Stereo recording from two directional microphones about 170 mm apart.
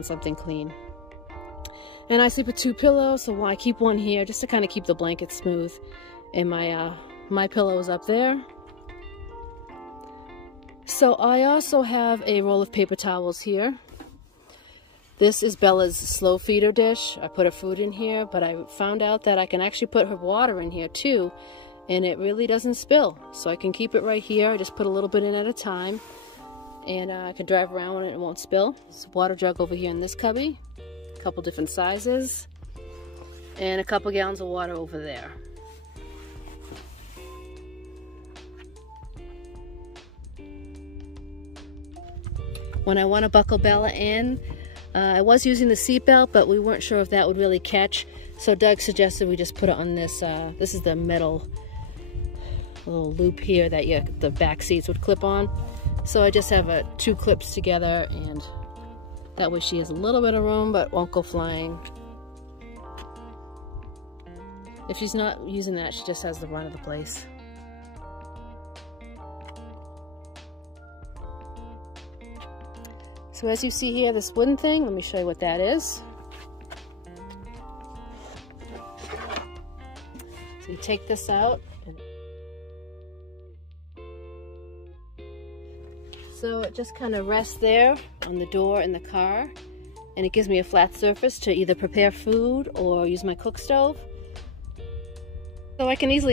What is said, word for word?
something clean. And I sleep with two pillows, so I keep one here just to kind of keep the blanket smooth. And my uh, my pillow is up there. So I also have a roll of paper towels here. This is Bella's slow feeder dish. I put her food in here, but I found out that I can actually put her water in here too, and it really doesn't spill. So I can keep it right here. I just put a little bit in at a time, and uh, I can drive around with it and it won't spill. There's a water jug over here in this cubby, a couple different sizes, and a couple gallons of water over there. When I want to buckle Bella in, uh, I was using the seatbelt, but we weren't sure if that would really catch. So Doug suggested we just put it on this, uh, this is the metal little loop here that you, the back seats would clip on. So I just have uh, two clips together, and that way she has a little bit of room, but won't go flying. If she's not using that, she just has the run of the place. So as you see here, this wooden thing, let me show you what that is. So you take this out. And so it just kind of rests there on the door in the car, and it gives me a flat surface to either prepare food or use my cook stove. So I can easily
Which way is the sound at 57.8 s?
30° left (ahead or behind).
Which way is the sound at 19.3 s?
30° left (ahead or behind).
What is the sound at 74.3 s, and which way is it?
Speech, 20° left (ahead or behind).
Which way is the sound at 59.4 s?
30° left (ahead or behind).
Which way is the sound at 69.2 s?
Centre (ahead or behind).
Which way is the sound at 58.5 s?
Centre (ahead or behind).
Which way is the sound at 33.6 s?
5° right (ahead or behind).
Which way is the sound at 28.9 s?
25° left (ahead or behind).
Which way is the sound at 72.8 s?
20° left (ahead or behind).